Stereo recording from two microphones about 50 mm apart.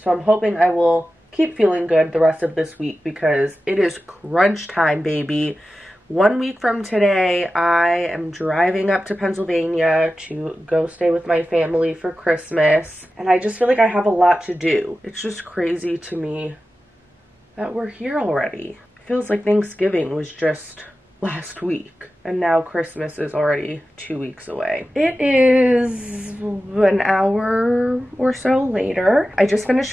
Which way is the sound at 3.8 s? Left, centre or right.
Centre.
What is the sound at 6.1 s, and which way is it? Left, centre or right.
Speech, centre.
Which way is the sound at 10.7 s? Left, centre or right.
Right.